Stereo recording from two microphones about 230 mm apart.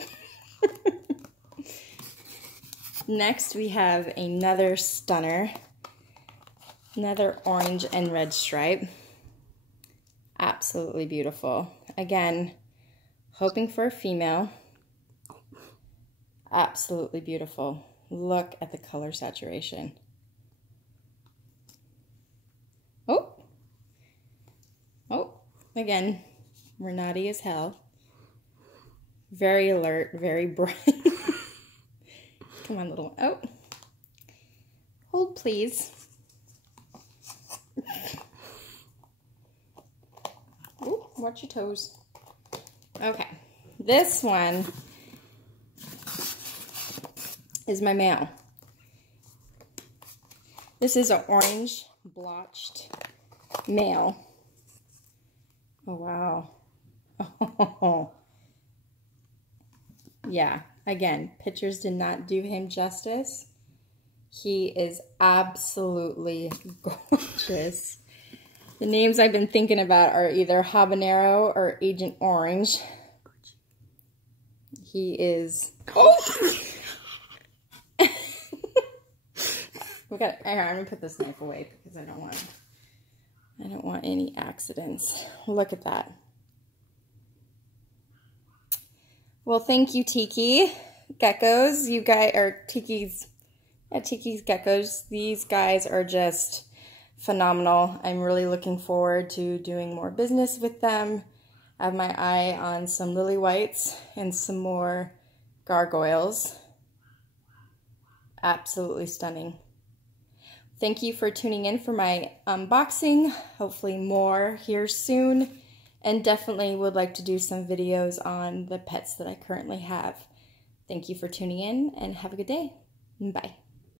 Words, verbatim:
Next, we have another stunner. Another orange and red stripe. Absolutely beautiful. Again, hoping for a female. Absolutely beautiful. Look at the color saturation. Oh, oh, again, we're naughty as hell. Very alert, very bright. Come on, little, oh. Hold, please. Ooh, watch your toes. Okay, this one is my male. This is an orange blotched male. Oh, wow. Oh. Yeah, again, pictures did not do him justice. He is absolutely gorgeous. The names I've been thinking about are either Habanero or Agent Orange. He is... Oh! We got. Hang on, I'm gonna put this knife away because I don't want. I don't want any accidents. Look at that. Well, thank you, Tiki geckos. You guys are Tiki's. Yeah, Tiki's geckos. These guys are just phenomenal. I'm really looking forward to doing more business with them. I have my eye on some lily whites and some more gargoyles. Absolutely stunning. Thank you for tuning in for my unboxing. Hopefully more here soon. And definitely would like to do some videos on the pets that I currently have. Thank you for tuning in and have a good day. Bye.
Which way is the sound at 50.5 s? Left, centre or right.
Left.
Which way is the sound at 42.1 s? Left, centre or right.
Centre.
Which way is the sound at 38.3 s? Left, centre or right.
Centre.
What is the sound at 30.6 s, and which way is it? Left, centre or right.
A woman's voice, left.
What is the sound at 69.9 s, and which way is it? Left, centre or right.
Speech, centre.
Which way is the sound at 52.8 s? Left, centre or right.
Centre.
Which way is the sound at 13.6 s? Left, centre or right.
Left.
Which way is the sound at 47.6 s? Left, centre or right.
Left.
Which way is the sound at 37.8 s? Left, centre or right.
Left.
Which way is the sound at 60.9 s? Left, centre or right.
Left.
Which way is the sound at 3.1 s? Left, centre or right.
Left.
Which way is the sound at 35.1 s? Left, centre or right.
Left.